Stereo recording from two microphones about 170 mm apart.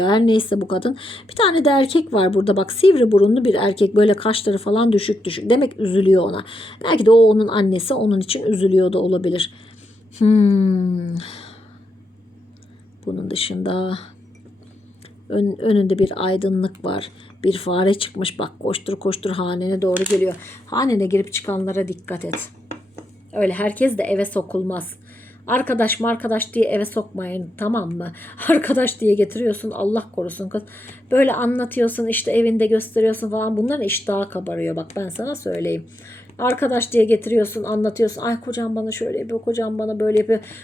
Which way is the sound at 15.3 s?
30° left (ahead or behind).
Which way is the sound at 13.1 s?
35° left (ahead or behind).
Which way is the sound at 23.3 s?
10° left (ahead or behind).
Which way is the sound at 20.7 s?
20° left (ahead or behind).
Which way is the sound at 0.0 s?
30° left (ahead or behind).